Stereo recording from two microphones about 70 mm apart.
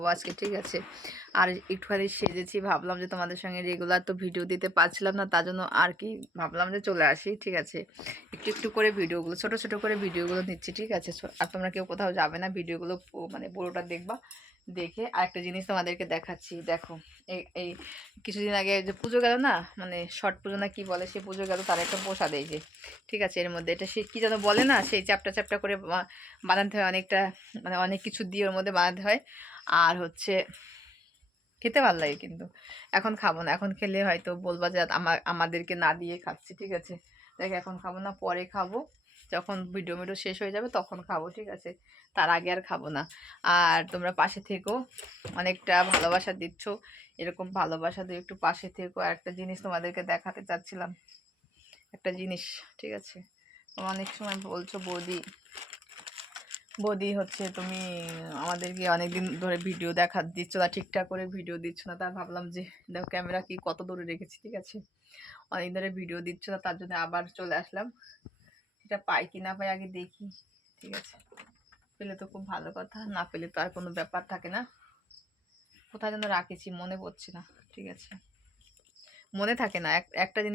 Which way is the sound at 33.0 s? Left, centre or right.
Right.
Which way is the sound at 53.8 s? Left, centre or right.
Right.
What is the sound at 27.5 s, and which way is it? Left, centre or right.
A woman's voice, right.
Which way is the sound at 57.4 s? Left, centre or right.
Right.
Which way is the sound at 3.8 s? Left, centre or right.
Right.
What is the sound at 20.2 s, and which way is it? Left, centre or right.
A woman's voice, right.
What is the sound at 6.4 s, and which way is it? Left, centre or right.
Speech, right.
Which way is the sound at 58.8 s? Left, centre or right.
Right.